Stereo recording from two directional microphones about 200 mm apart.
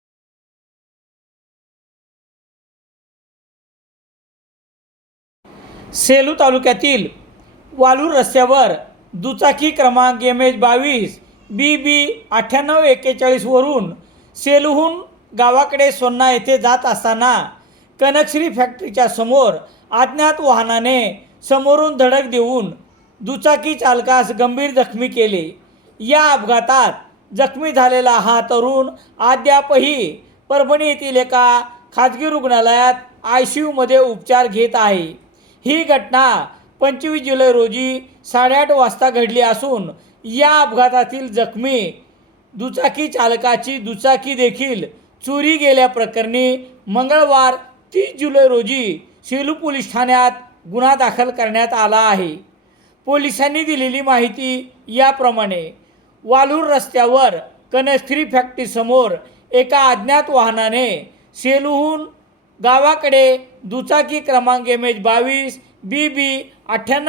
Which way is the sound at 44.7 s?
20° right (ahead or behind).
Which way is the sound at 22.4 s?
20° right (ahead or behind).